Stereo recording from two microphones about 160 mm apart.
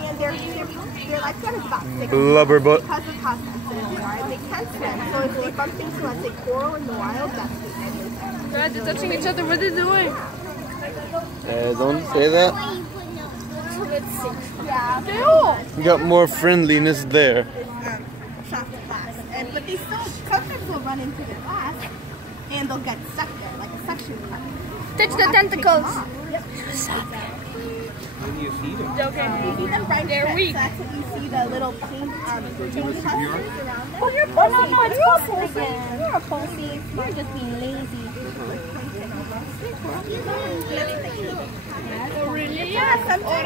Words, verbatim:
And their, their, their lifespan is about six Blubber months because of how sensitive they are. And they can swim. So if they bump into, let's say, coral in the wild, that's the end. Guys, they're touching each other. What are they doing? Uh, don't say that. Yeah. You got more friendliness there. Um, soft glass. And, but they still, sometimes they'll run into the glass and they'll get stuck there, like a suction cup. Touch the tentacles. Yep. When do you feed them? Okay. You feed them right there. Weak. That's what you see the little pink um, clusters around them. Oh, you're pulsing. Oh, no, no, it's pulsing. You're a pulsing. You're just being lazy. Oh, really? Yeah, sometimes.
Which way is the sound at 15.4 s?
25° right (ahead or behind).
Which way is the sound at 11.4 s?
20° right (ahead or behind).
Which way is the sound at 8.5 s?
30° left (ahead or behind).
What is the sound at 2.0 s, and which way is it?
Speech, 20° right (ahead or behind).